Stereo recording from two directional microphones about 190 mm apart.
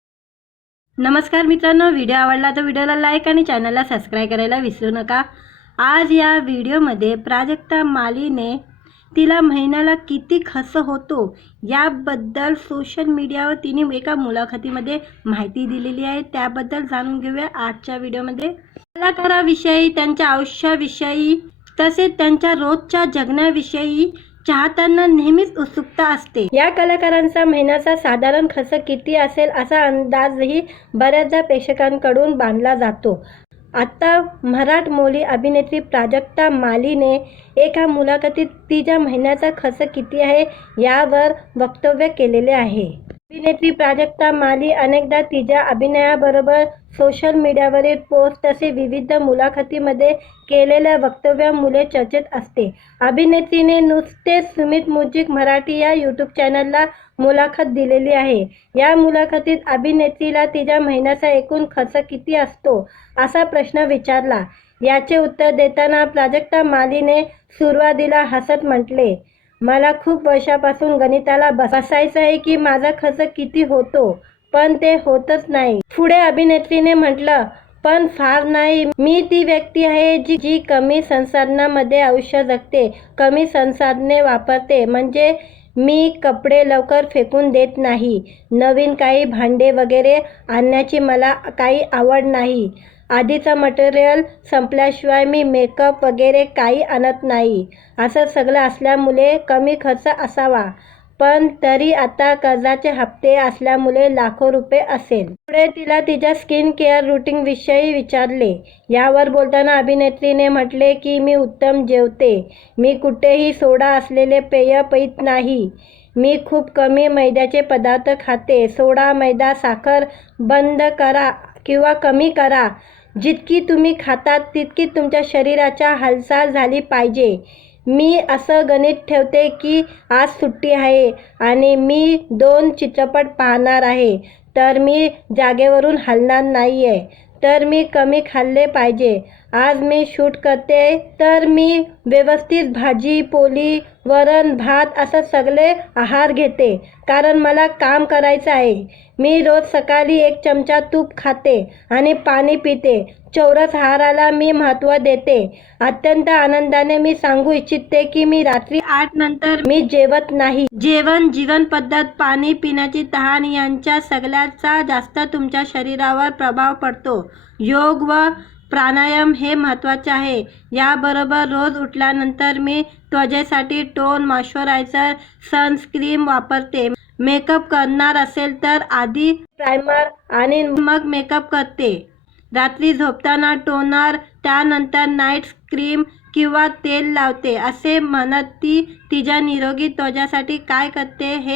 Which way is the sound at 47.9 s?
5° left (ahead or behind).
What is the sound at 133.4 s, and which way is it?
A woman's voice, 50° right (ahead or behind).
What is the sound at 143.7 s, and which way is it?
A woman's voice, 5° left (ahead or behind).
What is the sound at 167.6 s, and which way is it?
Speech, 10° right (ahead or behind).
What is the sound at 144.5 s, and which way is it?
A woman's voice, 50° right (ahead or behind).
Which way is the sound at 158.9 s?
15° right (ahead or behind).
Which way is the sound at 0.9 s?
10° right (ahead or behind).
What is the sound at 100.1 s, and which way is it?
A woman's voice, 50° right (ahead or behind).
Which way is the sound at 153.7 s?
50° right (ahead or behind).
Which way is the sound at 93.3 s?
5° left (ahead or behind).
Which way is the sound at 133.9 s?
5° left (ahead or behind).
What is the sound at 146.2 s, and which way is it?
A woman's voice, 5° left (ahead or behind).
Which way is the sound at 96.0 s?
5° left (ahead or behind).